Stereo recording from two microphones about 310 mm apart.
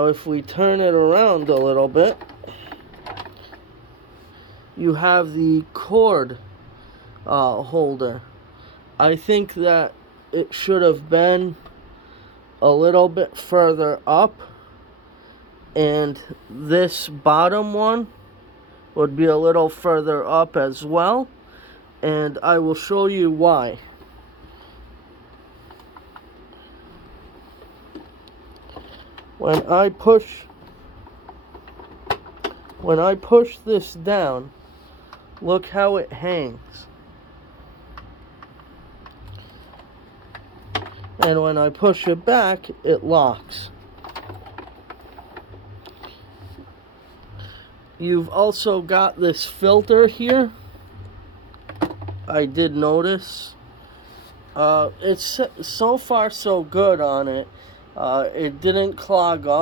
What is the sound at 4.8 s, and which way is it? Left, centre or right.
Speech, centre.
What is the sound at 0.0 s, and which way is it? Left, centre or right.
Speech, centre.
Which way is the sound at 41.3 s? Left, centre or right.
Centre.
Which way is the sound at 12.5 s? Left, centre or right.
Centre.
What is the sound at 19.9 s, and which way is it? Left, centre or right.
Speech, centre.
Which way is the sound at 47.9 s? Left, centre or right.
Centre.